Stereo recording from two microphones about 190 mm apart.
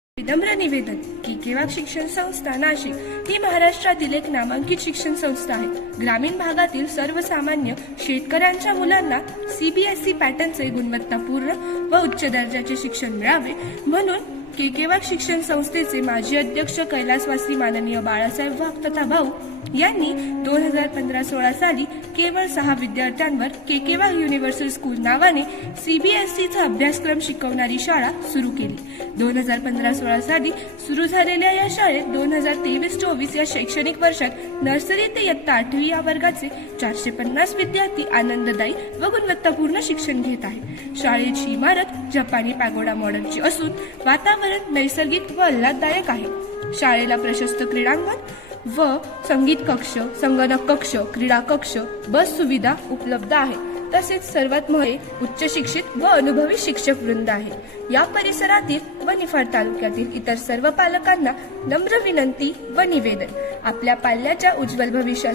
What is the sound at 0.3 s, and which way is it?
A woman's voice, 65° left (ahead or behind).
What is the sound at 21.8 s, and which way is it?
A woman's voice, 70° left (ahead or behind).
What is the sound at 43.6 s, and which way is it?
A woman's voice, 65° left (ahead or behind).